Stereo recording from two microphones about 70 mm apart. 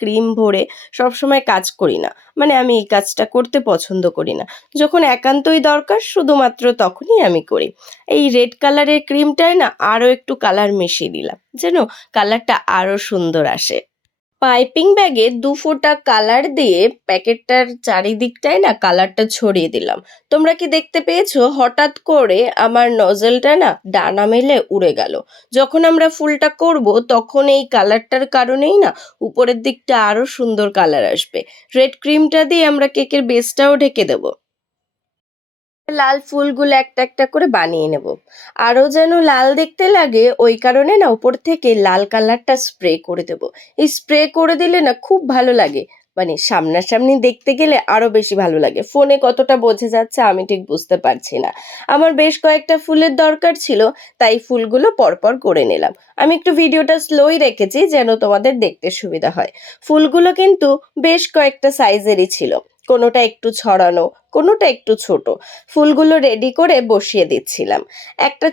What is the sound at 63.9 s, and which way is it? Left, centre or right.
Speech, left.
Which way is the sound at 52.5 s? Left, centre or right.
Left.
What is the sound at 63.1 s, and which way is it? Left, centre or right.
Speech, left.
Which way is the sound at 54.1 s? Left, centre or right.
Left.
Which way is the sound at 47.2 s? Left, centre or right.
Left.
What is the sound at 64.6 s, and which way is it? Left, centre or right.
Speech, left.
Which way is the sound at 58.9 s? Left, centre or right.
Left.